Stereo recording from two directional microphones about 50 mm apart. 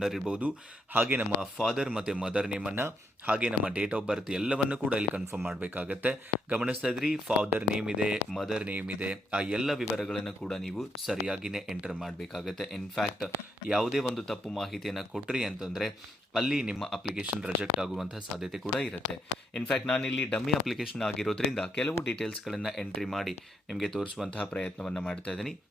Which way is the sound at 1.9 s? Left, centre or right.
Centre.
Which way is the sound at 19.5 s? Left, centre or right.
Left.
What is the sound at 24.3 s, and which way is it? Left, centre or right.
Speech, left.